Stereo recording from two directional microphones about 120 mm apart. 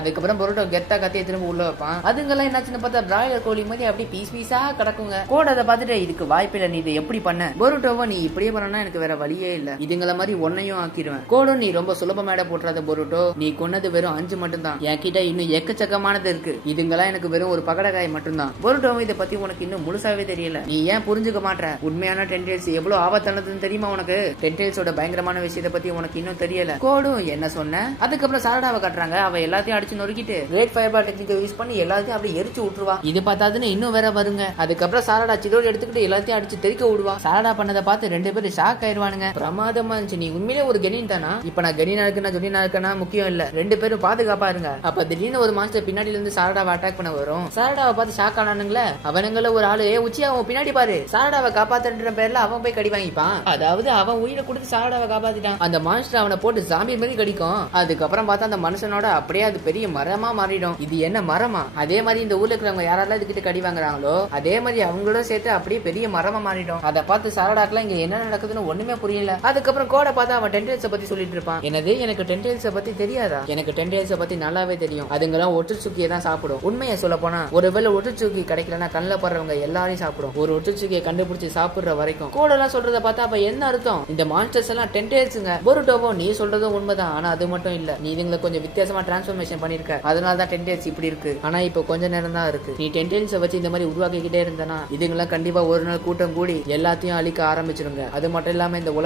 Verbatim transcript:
அதுக்கப்புறம் பொருட்டோ கெத்தா கத்தியை திரும்ப உள்ள வைப்பான். அதுங்கெல்லாம் என்னாச்சுன்னு பார்த்தா பிராய்லர் கோழி மாதிரி அப்படி பீஸ் பீஸா கிடக்குங்க. கோட அதை பார்த்துட்டு இதுக்கு வாய்ப்பில்லை, நீ இதை எப்படி பண்ண பொருட்டோவோ, நீ இப்படியே பண்ணனா எனக்கு வேற வழியே இல்ல, இதுங்கள மாதிரி ஒன்னையும் ஆக்கிடுவேன். கோடோ நீ ரொம்ப சுலபமாட போட்டுறாத பொருட்டோ, நீ கொன்னது வெறும் அஞ்சு மட்டும் தான், என் கிட்ட இன்னும் எக்கச்சக்கமானது இருக்கு, இதுங்கெல்லாம் எனக்கு வெறும் ஒரு பகடகாய் மட்டும் தான். பொருட்டோவும் இதை பத்தி உனக்கு இன்னும் முழுசாவே தெரியல, நீ ஏன் புரிஞ்சுக்க மாட்ட, உண்மையான டென்டெயில்ஸ் எவ்வளவு ஆபத்தானதுன்னு தெரியுமா உனக்கு, டென்டெயில்ஸோட பயங்கரமான விஷயத்தை பத்தி உனக்கு இன்னும் தெரியல. கோடும் என்ன சொன்ன. அதுக்கப்புறம் சாரடாவை காட்டுறாங்க, அவ எல்லாத்தையும் அடிச்சு நொறுக்கிட்டு ரெட் ஃபயர் பால் டெக்னிக்கை யூஸ் பண்ணி எல்லாத்தையும் அப்படியே எரிச்சு விட்டுருவா. இது பார்த்தாதுன்னு இன்னும் வேற வருங்க. அதுக்கப்புறம் சாரடா சிதோடு எடுத்துக்கிட்டு எல்லாத்தையும் அடிச்சு தெறிக்க விடுவா. சாரடா பண்ணதை பார்த்து ரெண்டு பேரும் ஷாக் ஆயிடுவானுங்க. பிரமாதமா இருந்துச்சு, நீ உண்மையிலே ஒரு கெனின் தானா, இப்ப நான் கெனினா இருக்குன்னா ஜொனினா இருக்கனா முக்கியம் இல்ல, ரெண்டு பேரும் பாதுகாப்பா இருங்க. அப்ப திடீர்னு ஒரு மாஸ்டர் பின்னாடில இருந்து சாரடாவை அட்டாக் பண்ண வரும். சாரடாவை பார்த்து ஷாக் ஆனானுங்களே, அவனுங்கள ஒரு ஆளு உச்சியா அவன் பின்னாடி பாரு, சாரடாவை காப்பாத்துற பேர்ல அவன் போய் கடி வாங்கிப்பான். அதாவது அவன் உயிரை கொடுத்து சாரடாவை காப்பாத்திட்டான். அந்த மாஸ்டர் அவனை போட்டு ஜாம்பி மாதிரி கடிக்கும். அதுக்கப்புறம் பார்த்தா அந்த மனுஷனோட அப்படியே அது பெரிய மரமா மாறிடும். இது என்ன மரமா, அதே மாதிரி இந்த ஊர்ல இருக்கிறவங்க யாரெல்லாம் இதுக்கிட்ட கடி வாங்குறாங்களோ அதே மாதிரி அவங்களோட சேர்த்து அப்படியே பெரிய மரமா மாறிடும். அதை பார்த்து சாரடாக்கெல்லாம் இங்க என்ன நடக்குதுன்னு ஒண்ணுமே புரியல. அதுக்கப்புறம் கோட பார்த்தா அவன் டென்டெயில்ஸ பத்தி சொல்லிட்டு இருப்பான். என்னது, எனக்கு டென்டெயில்ஸ பத்தி தெரியாதா, எனக்கு டென்டெயில்ஸ பத்தி நல்லாவே தெரியும், அதுங்கெல்லாம் ஒற்றுச்சுக்கியை தான் சாப்பிடும். உண்மையை சொல்ல போனா ஒருவேளை ஒற்றுச்சுக்கி கிடைக்கலன்னா கண்ணில் படுறவங்க எல்லாரையும் சாப்பிடும். ஒரு ஒற்றுச்சுக்கியை கண்டுபிடிச்சு சாப்பிடுற வரைக்கும். கோட எல்லாம் சொல்றத பார்த்தா அப்ப என்ன அர்த்தம், இந்த மான்ஸ்டர்ஸ் எல்லாம் டென்டெயில்ஸ்ங்க. பொருட்டோவோ நீ சொல்றதும் உண்மைதான், ஆனா அது மட்டும் இல்ல, நீ இதுங்களை கொஞ்சம் வித்தியாசமா டிரான்ஸ்ஃபர்மேஷன் பண்ணிருக்க, அதனால தான் டென்டெயில்ஸ் இப்படி இருக்கு. ஆனா இப்ப கொஞ்ச நேரம் தான் இருக்கு, நீ டென்டெயில்ஸை வச்சு இந்த மாதிரி உருவாக்கிக்கிட்டே இருந்தனா இதுங்கெல்லாம் கண்டிப்பா ஒரு நாள் கூட்டம் கூடி எல்லாத்தையும் அழிக்க ஆரம்பிச்சிருங்க. அது மட்டும் இல்லாம இந்த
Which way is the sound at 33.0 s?
50° right (ahead or behind).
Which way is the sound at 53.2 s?
60° right (ahead or behind).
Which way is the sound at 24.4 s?
30° right (ahead or behind).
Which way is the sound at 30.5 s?
35° right (ahead or behind).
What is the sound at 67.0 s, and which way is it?
A woman's voice, 40° right (ahead or behind).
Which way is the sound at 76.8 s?
20° right (ahead or behind).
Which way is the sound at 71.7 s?
45° right (ahead or behind).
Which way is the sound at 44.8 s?
40° right (ahead or behind).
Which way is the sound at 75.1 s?
45° right (ahead or behind).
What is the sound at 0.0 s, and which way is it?
Speech, 30° right (ahead or behind).